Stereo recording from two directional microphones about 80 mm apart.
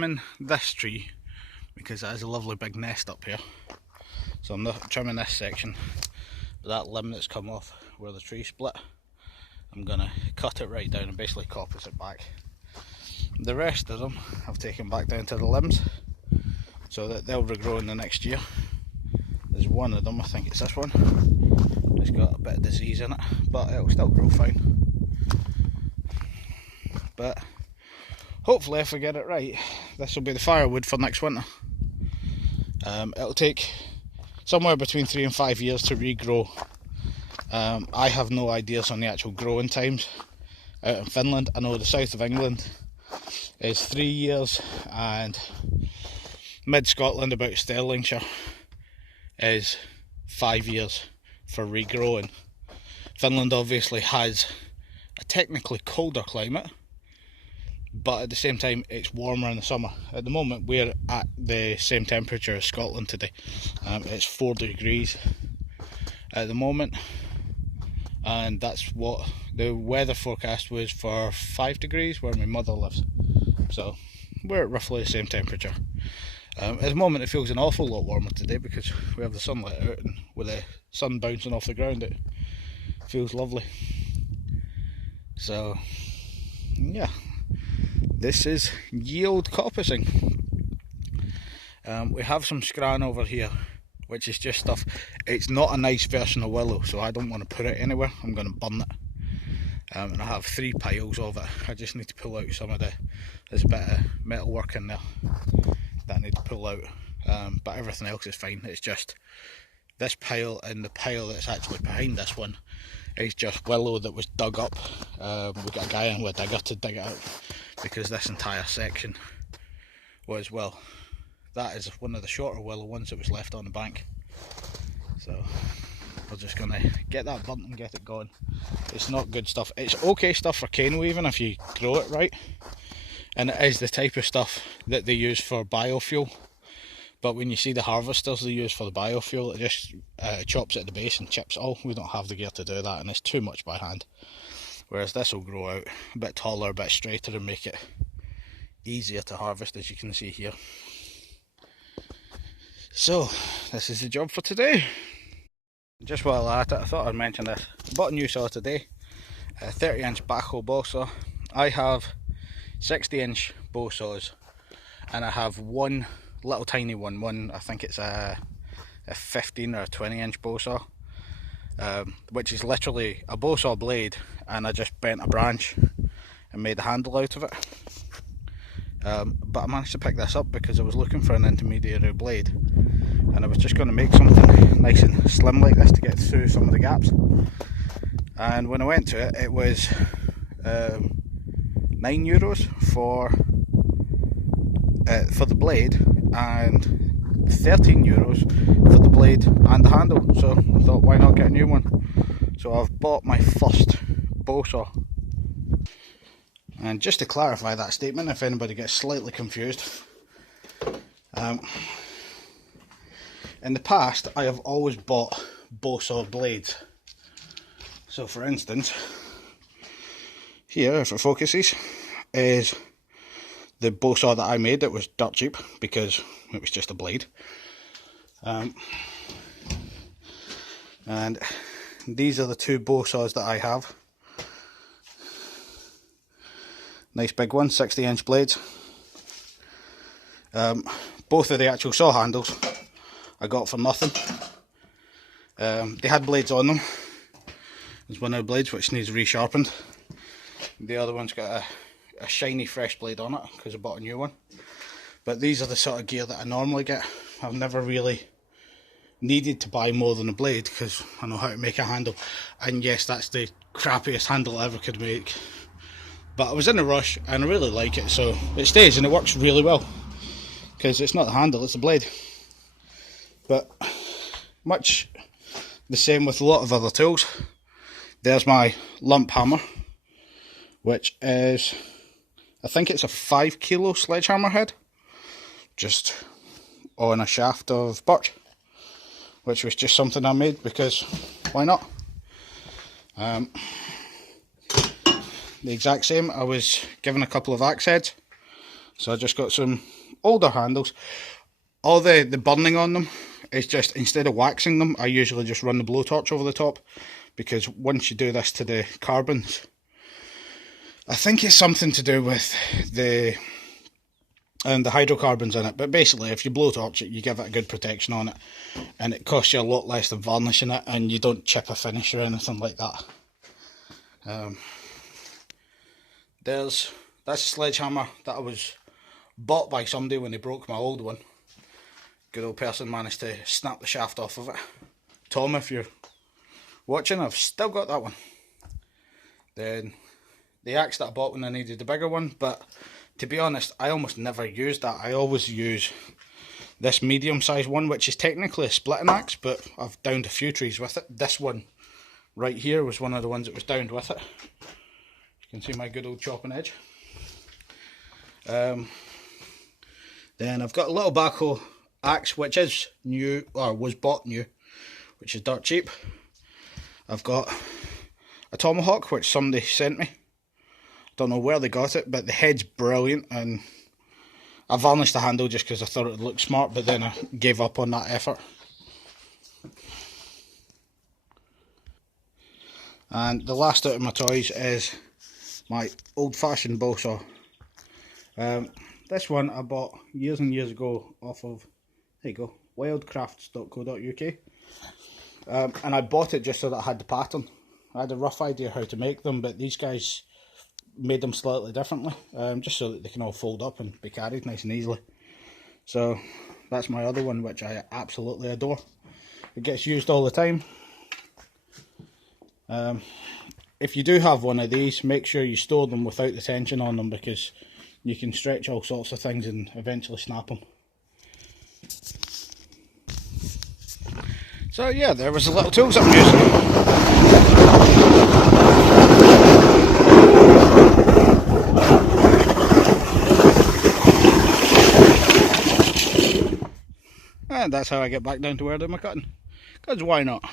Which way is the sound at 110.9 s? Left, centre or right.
Left.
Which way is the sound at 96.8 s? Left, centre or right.
Left.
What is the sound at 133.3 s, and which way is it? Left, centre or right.
Speech, left.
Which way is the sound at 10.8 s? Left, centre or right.
Centre.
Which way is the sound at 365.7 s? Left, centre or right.
Centre.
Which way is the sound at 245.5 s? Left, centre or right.
Left.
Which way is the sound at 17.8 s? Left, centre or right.
Left.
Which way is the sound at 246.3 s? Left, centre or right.
Left.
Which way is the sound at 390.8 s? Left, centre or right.
Left.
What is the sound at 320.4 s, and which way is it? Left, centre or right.
Speech, left.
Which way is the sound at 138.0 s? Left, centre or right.
Left.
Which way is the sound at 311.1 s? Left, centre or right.
Left.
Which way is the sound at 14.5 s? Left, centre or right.
Left.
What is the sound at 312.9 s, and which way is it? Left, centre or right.
Speech, left.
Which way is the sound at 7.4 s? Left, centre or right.
Right.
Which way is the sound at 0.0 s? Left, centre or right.
Centre.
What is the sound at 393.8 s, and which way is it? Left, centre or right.
Speech, centre.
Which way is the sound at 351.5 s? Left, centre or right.
Left.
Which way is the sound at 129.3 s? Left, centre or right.
Left.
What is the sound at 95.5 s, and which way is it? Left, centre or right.
Speech, left.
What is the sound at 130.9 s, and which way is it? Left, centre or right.
Speech, left.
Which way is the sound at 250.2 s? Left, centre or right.
Left.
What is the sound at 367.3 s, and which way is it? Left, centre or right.
Speech, centre.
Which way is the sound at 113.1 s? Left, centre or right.
Left.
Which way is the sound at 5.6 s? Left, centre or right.
Centre.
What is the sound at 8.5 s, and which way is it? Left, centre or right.
Speech, centre.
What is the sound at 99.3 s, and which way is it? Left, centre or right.
Speech, left.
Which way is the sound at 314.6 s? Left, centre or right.
Left.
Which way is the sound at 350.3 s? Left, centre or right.
Left.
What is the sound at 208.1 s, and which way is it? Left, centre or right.
Speech, left.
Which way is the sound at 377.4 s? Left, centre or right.
Left.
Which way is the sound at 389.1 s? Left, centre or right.
Left.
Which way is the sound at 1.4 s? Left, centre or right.
Centre.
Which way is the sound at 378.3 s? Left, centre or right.
Left.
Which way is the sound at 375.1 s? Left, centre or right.
Left.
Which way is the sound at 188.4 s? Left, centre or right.
Left.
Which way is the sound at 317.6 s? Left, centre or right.
Left.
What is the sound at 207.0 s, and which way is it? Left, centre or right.
Speech, left.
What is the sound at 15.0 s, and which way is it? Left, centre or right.
Speech, left.